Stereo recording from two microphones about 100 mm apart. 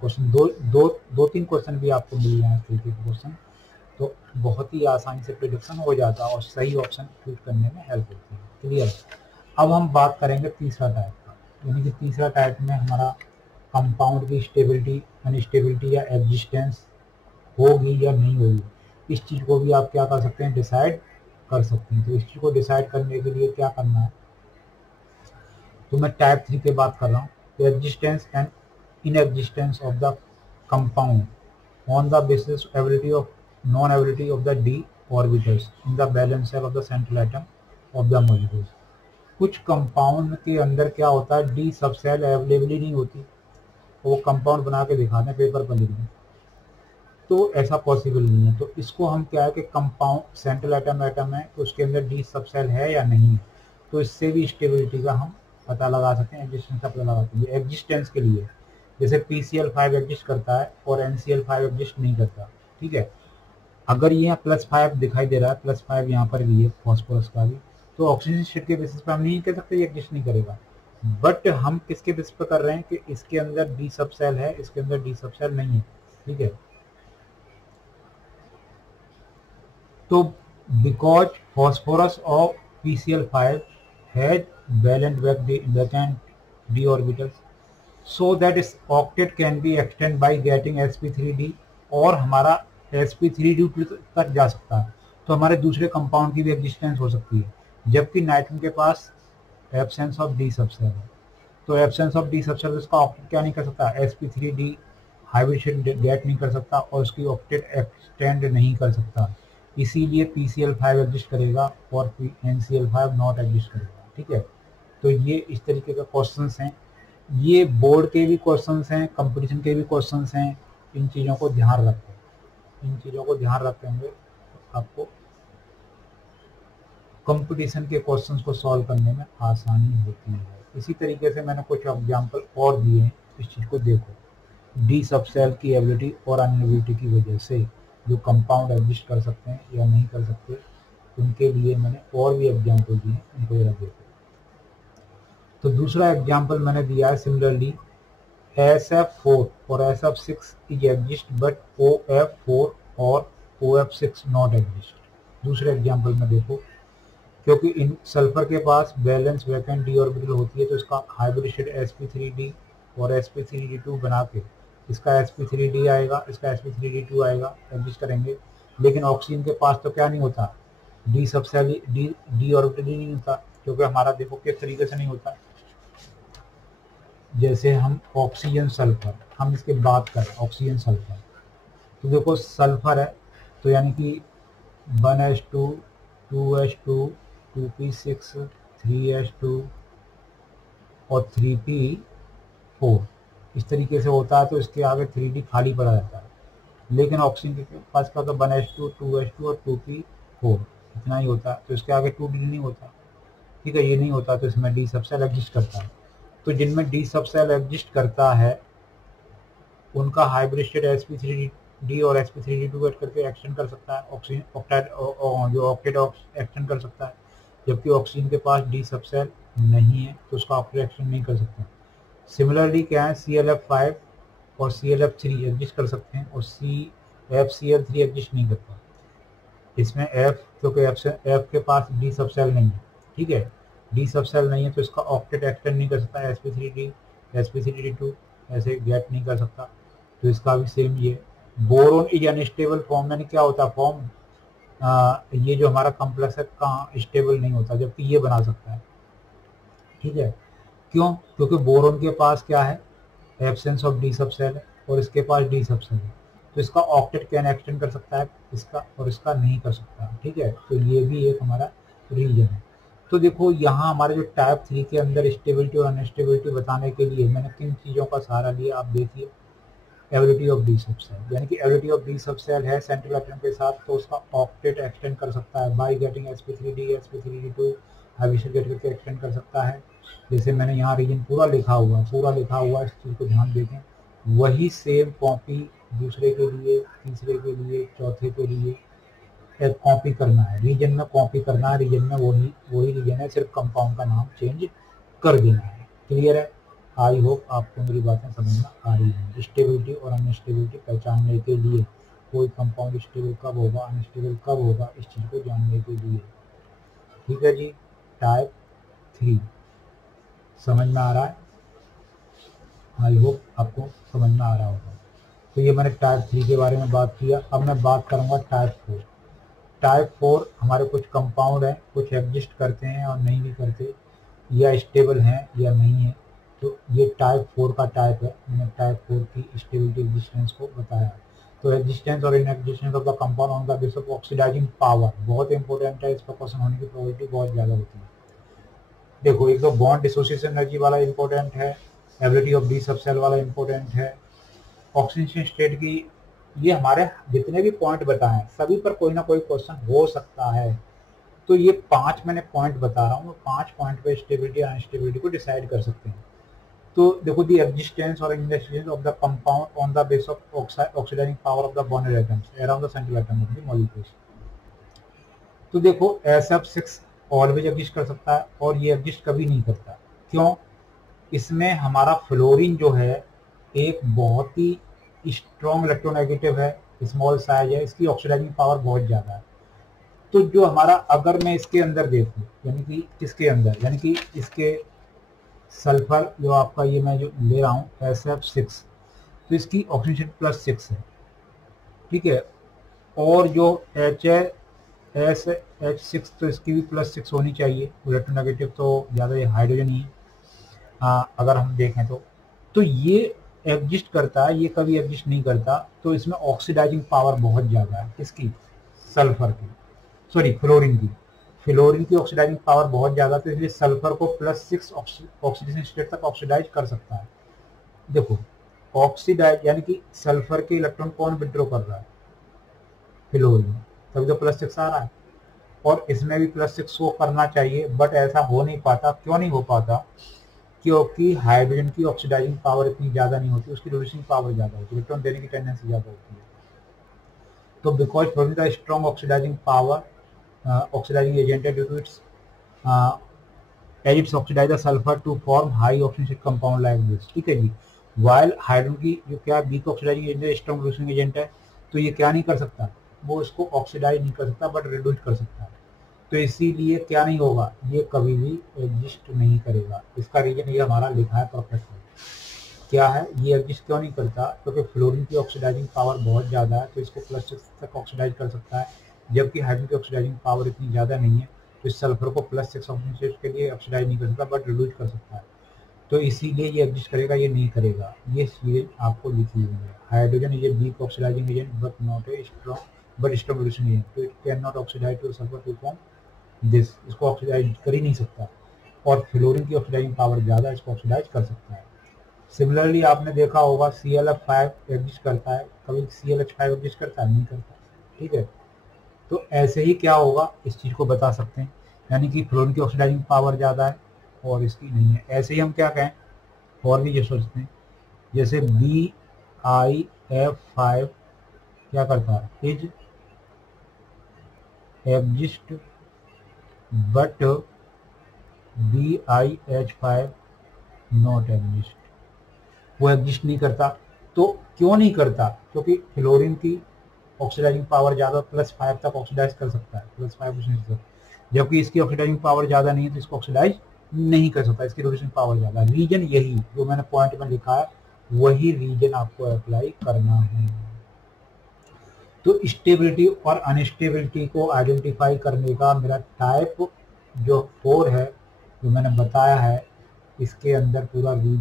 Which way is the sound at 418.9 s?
Centre (ahead or behind).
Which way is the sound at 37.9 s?
Centre (ahead or behind).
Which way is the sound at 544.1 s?
Centre (ahead or behind).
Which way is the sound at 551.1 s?
Centre (ahead or behind).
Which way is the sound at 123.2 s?
Centre (ahead or behind).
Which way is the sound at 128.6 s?
Centre (ahead or behind).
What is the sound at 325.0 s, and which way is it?
Speech, centre (ahead or behind).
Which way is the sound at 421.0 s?
Centre (ahead or behind).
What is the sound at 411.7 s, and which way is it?
Speech, centre (ahead or behind).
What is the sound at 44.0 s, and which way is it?
Speech, centre (ahead or behind).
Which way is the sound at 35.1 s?
Centre (ahead or behind).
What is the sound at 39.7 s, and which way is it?
Speech, centre (ahead or behind).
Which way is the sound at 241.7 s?
Centre (ahead or behind).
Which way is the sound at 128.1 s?
30° left (ahead or behind).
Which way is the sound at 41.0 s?
Centre (ahead or behind).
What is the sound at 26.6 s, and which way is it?
Speech, centre (ahead or behind).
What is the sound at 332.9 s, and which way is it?
Speech, centre (ahead or behind).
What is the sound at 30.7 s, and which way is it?
Speech, centre (ahead or behind).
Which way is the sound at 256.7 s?
Centre (ahead or behind).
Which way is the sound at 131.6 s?
Centre (ahead or behind).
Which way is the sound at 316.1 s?
Centre (ahead or behind).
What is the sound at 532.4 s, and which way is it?
Speech, centre (ahead or behind).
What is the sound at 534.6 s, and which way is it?
Speech, centre (ahead or behind).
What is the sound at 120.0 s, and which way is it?
Speech, 25° left (ahead or behind).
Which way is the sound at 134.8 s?
Centre (ahead or behind).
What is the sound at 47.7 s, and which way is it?
Speech, centre (ahead or behind).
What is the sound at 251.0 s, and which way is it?
Speech, centre (ahead or behind).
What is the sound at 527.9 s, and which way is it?
Speech, centre (ahead or behind).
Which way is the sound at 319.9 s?
Centre (ahead or behind).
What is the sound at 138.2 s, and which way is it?
Speech, centre (ahead or behind).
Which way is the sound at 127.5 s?
45° left (ahead or behind).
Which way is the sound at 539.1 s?
Centre (ahead or behind).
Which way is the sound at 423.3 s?
Centre (ahead or behind).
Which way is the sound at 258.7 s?
Centre (ahead or behind).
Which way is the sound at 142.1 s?
Centre (ahead or behind).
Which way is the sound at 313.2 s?
Centre (ahead or behind).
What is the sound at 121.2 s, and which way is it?
Speech, centre (ahead or behind).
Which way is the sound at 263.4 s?
Centre (ahead or behind).